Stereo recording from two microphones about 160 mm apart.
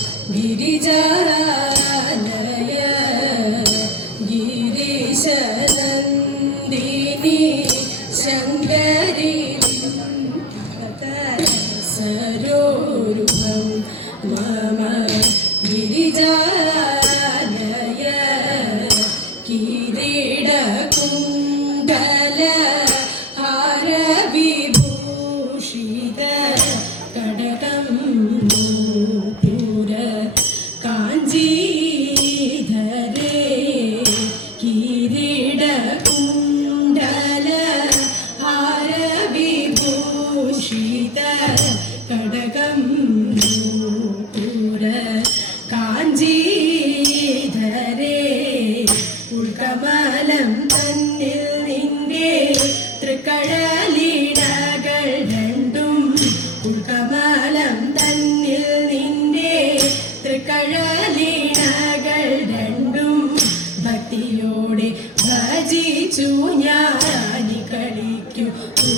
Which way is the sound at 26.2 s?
40° right (ahead or behind).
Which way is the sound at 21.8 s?
35° right (ahead or behind).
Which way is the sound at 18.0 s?
40° right (ahead or behind).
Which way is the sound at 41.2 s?
40° right (ahead or behind).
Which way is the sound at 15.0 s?
40° right (ahead or behind).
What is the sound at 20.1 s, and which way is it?
Carnatic music, 40° right (ahead or behind).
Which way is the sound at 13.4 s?
35° right (ahead or behind).